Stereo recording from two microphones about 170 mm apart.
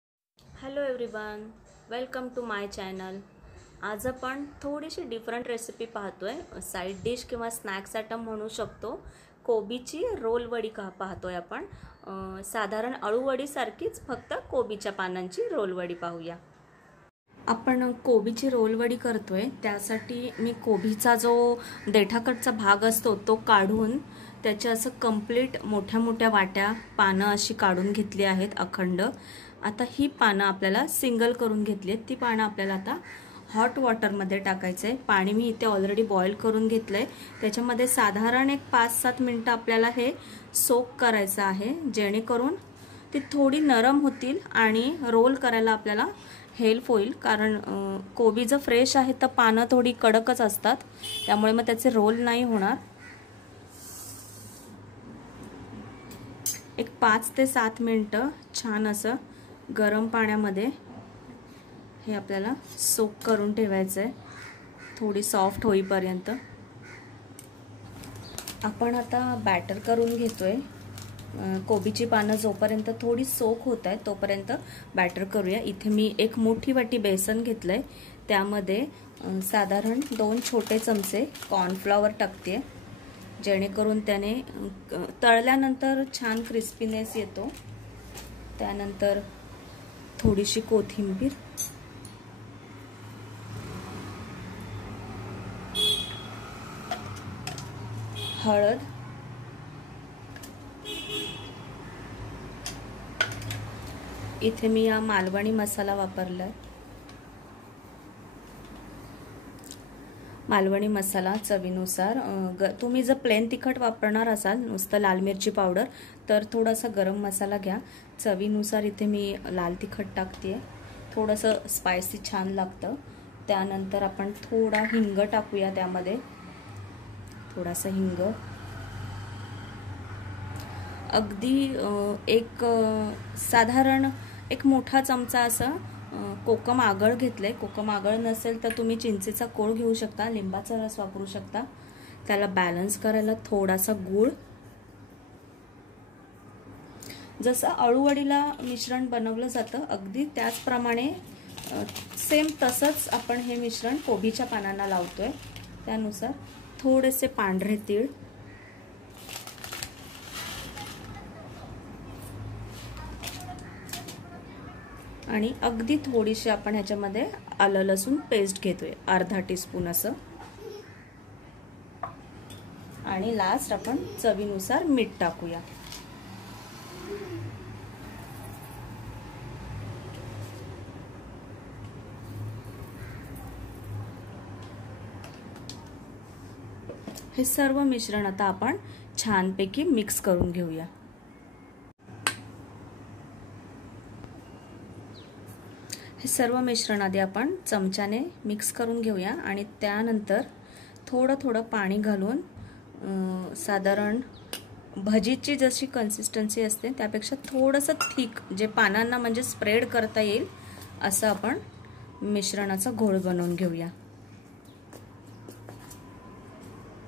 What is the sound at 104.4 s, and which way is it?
A woman's voice, 50° left (ahead or behind).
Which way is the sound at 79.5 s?
70° left (ahead or behind).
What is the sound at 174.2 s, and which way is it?
A woman's voice, 60° left (ahead or behind).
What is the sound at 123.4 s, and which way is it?
A woman's voice, 65° left (ahead or behind).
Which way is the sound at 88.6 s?
65° left (ahead or behind).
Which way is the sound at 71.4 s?
65° left (ahead or behind).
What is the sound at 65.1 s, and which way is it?
A woman's voice, 65° left (ahead or behind).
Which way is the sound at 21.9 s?
70° left (ahead or behind).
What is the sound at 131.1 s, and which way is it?
A woman's voice, 50° left (ahead or behind).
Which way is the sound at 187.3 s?
55° left (ahead or behind).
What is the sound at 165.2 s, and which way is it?
A woman's voice, 60° left (ahead or behind).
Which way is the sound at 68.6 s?
65° left (ahead or behind).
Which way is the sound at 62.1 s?
70° left (ahead or behind).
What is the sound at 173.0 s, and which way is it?
A woman's voice, 65° left (ahead or behind).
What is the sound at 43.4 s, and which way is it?
A woman's voice, 70° left (ahead or behind).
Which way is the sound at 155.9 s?
65° left (ahead or behind).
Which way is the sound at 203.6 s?
80° left.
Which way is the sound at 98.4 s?
60° left (ahead or behind).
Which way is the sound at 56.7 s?
70° left (ahead or behind).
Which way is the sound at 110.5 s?
55° left (ahead or behind).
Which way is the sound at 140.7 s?
70° left (ahead or behind).